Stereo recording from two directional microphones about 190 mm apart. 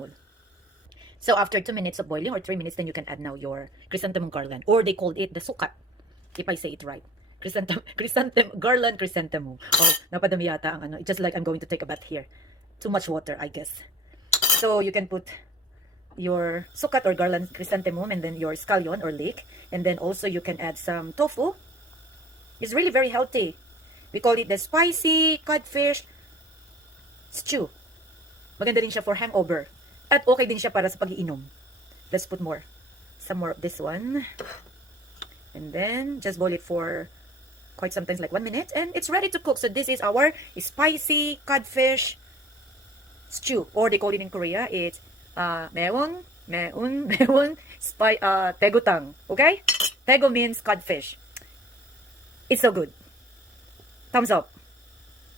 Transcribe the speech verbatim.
So after two minutes of boiling or three minutes, then you can add now your chrysanthemum garland, or they called it the sukat, if I say it right. Chrysanthemum, chrysanthemum garland, chrysanthemum. Oh, napadami yata ang ano. It's just like I'm going to take a bath here. Too much water, I guess. So you can put your sukat or garland chrysanthemum, and then your scallion or leek, and then also you can add some tofu. It's really very healthy. We call it the spicy codfish stew. Maganda din siya for hangover. At okay din siya para sa pag-iinom. Let's put more. Some more of this one. And then, just boil it for quite sometimes like one minute. And it's ready to cook. So this is our spicy codfish stew. Or they call it in Korea, it's uh, meon, meon, meon, spy, uh, tegutang. Okay? Tego means codfish. It's so good. Thumbs up.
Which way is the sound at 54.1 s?
10° right (ahead or behind).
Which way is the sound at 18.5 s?
15° right (ahead or behind).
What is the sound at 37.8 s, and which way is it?
Speech, 15° right (ahead or behind).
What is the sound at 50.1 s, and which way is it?
A woman's voice, 10° right (ahead or behind).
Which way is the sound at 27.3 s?
15° right (ahead or behind).